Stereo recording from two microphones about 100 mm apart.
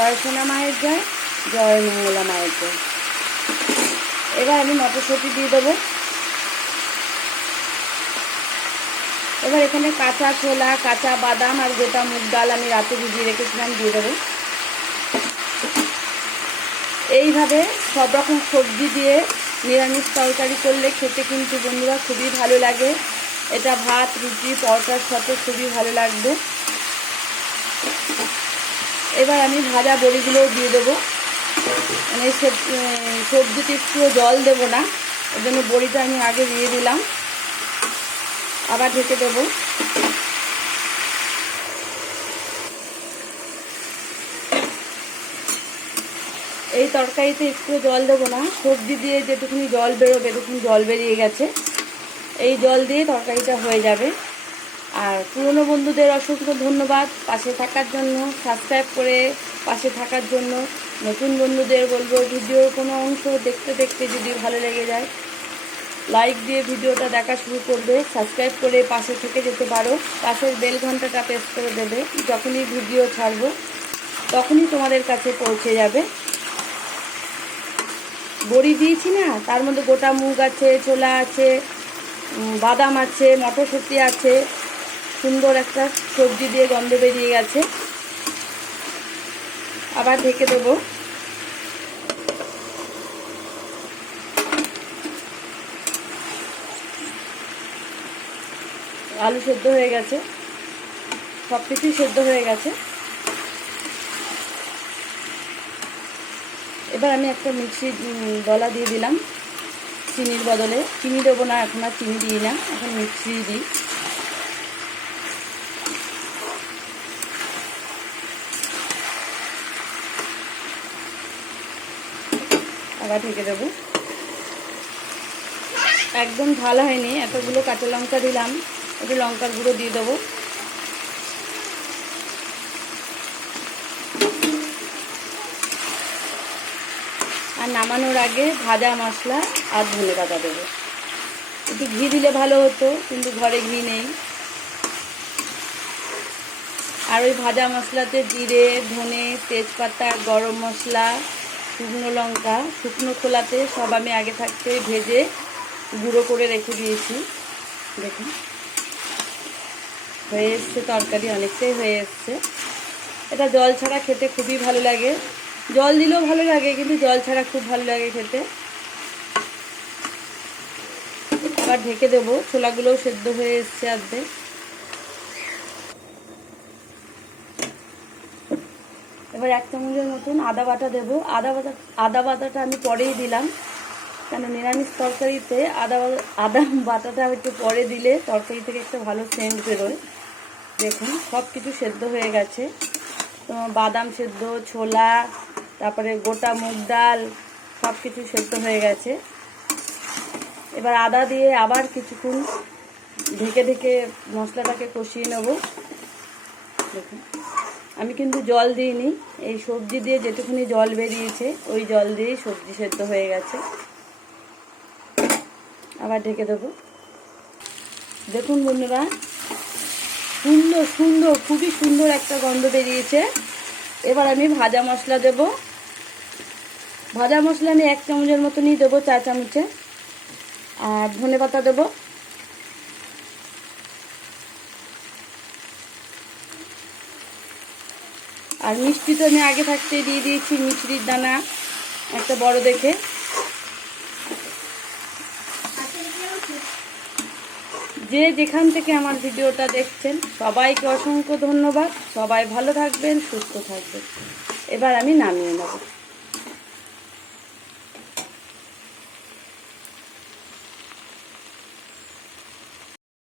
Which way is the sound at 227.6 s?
20° right (ahead or behind).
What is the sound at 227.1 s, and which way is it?
Speech, 30° right (ahead or behind).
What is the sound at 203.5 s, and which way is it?
Speech, 20° right (ahead or behind).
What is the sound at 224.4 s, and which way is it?
Frying, 25° right (ahead or behind).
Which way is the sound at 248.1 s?
15° right (ahead or behind).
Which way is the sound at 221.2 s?
20° right (ahead or behind).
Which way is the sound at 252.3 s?
5° right (ahead or behind).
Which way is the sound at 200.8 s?
15° right (ahead or behind).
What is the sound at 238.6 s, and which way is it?
Speech, 20° right (ahead or behind).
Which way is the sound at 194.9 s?
15° right (ahead or behind).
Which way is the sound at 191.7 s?
20° right (ahead or behind).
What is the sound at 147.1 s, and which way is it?
Speech, 15° right (ahead or behind).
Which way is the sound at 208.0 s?
10° right (ahead or behind).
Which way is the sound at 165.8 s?
20° right (ahead or behind).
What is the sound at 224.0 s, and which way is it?
Speech, 35° right (ahead or behind).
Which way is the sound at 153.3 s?
10° right (ahead or behind).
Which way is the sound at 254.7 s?
15° right (ahead or behind).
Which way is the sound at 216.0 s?
5° right (ahead or behind).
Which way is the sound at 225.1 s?
15° right (ahead or behind).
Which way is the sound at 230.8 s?
35° right (ahead or behind).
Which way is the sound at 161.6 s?
15° right (ahead or behind).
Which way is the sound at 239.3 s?
10° right (ahead or behind).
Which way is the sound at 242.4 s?
15° right (ahead or behind).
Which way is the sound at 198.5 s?
15° right (ahead or behind).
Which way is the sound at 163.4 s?
10° right (ahead or behind).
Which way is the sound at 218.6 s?
10° right (ahead or behind).